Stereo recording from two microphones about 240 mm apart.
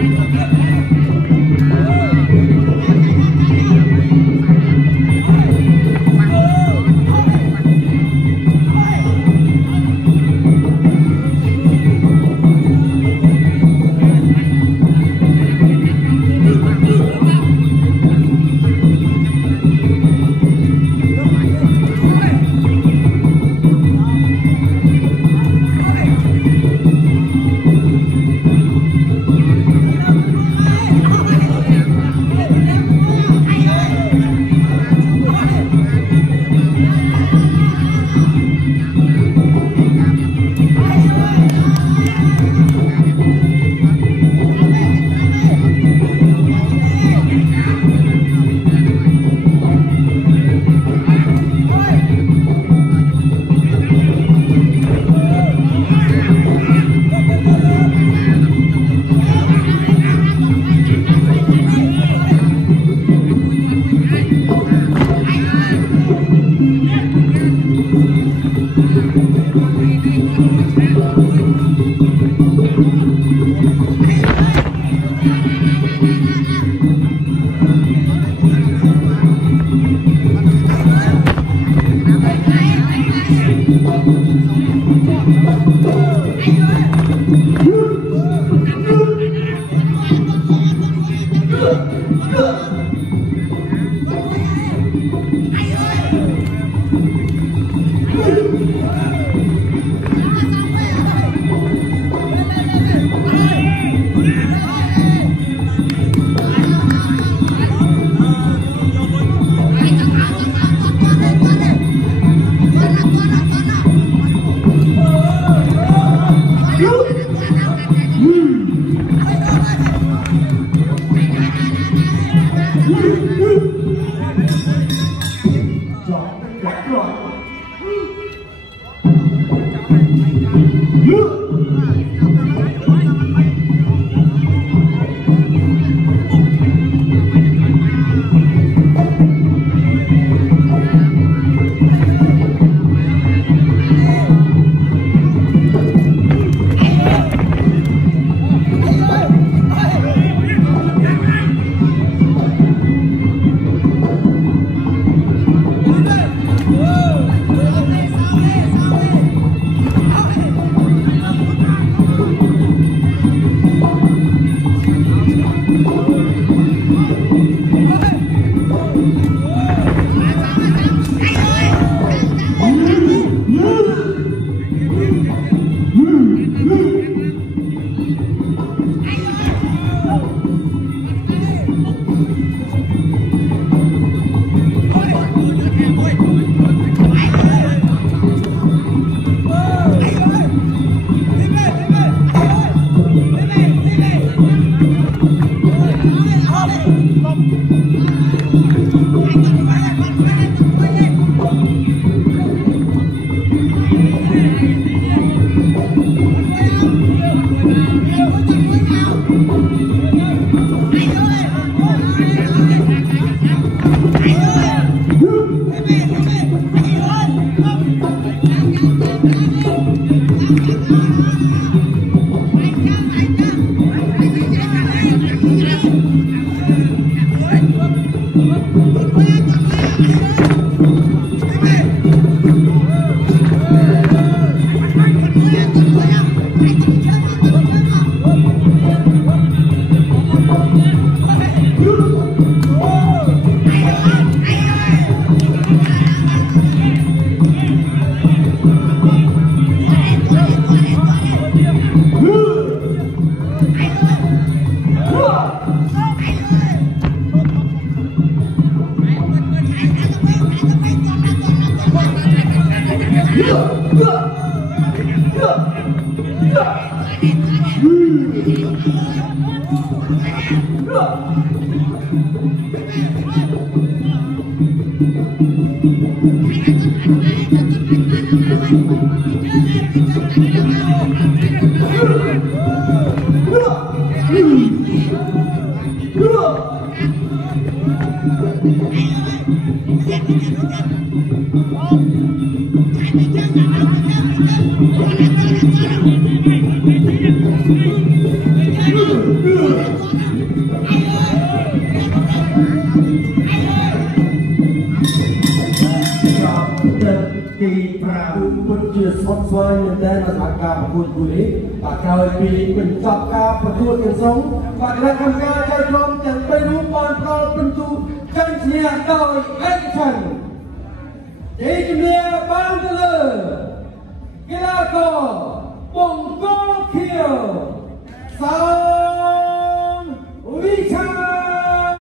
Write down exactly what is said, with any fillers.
và trời vì mình chọc ca và thua tiền sống và là tham gia chơi rong chẳng bay rú bọn con bình tụ chân nhà đòi action để chúng ta ban cho lửa cái là cỏ bồng có khiêu sao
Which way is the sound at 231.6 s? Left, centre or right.
Right.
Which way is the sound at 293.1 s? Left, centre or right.
Right.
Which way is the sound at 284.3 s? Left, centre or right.
Right.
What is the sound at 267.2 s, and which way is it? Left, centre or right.
Speech, right.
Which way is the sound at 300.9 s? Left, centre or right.
Right.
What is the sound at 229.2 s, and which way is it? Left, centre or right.
Music, right.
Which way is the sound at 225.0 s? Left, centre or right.
Right.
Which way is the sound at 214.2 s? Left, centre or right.
Right.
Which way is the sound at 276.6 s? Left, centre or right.
Right.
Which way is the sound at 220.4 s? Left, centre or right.
Right.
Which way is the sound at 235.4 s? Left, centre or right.
Right.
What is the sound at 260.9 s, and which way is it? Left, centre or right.
Music, right.